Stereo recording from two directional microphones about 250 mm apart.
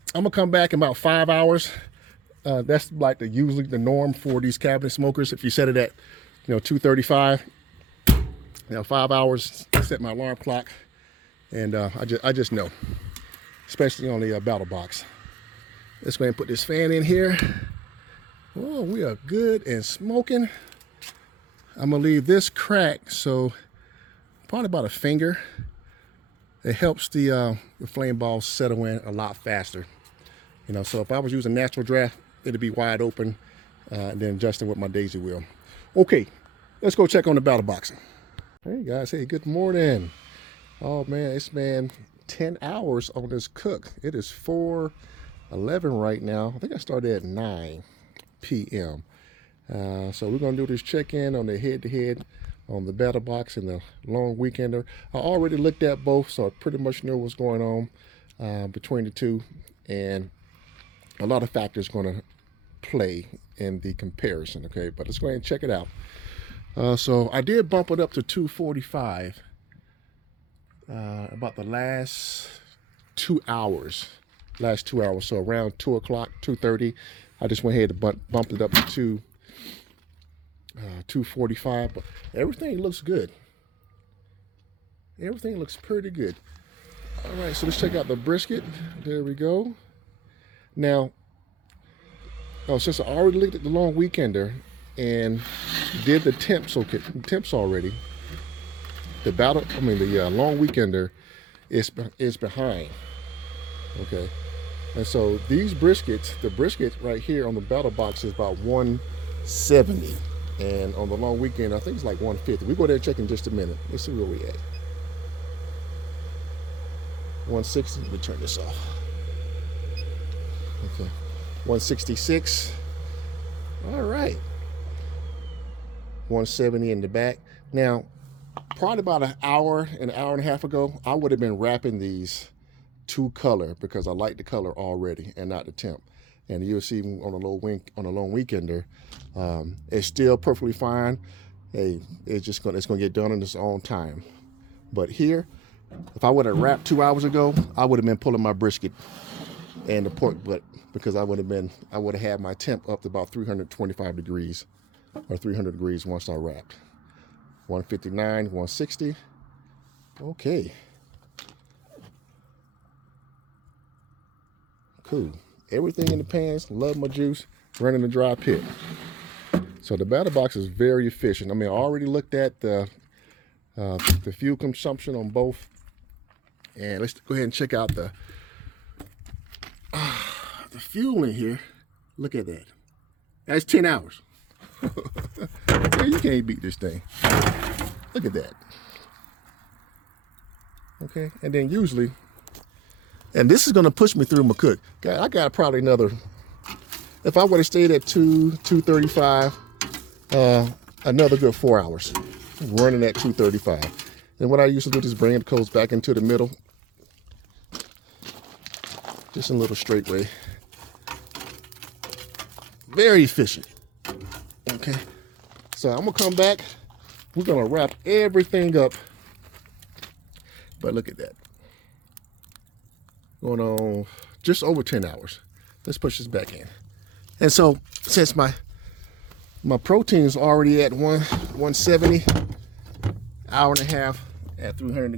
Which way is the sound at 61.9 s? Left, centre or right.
Right.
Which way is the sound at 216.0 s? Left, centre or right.
Right.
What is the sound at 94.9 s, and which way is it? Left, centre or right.
Speech, centre.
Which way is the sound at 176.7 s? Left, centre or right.
Centre.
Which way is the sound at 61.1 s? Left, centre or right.
Centre.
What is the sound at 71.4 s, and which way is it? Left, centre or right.
Speech, centre.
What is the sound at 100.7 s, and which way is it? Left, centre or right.
Speech, centre.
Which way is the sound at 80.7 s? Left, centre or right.
Centre.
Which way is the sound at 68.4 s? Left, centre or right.
Centre.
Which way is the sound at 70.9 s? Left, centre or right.
Right.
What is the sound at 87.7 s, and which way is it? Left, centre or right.
Speech, centre.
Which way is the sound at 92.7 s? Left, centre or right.
Centre.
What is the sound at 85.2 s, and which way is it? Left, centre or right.
Speech, centre.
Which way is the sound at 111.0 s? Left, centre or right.
Right.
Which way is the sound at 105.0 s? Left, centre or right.
Right.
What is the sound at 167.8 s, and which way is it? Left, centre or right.
Speech, centre.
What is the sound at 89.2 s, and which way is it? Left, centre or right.
Speech, right.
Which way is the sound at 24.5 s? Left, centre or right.
Centre.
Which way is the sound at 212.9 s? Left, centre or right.
Centre.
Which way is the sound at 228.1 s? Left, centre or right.
Right.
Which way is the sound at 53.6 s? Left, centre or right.
Centre.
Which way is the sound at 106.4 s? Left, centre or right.
Right.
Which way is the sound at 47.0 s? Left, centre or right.
Centre.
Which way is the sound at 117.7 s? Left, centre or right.
Centre.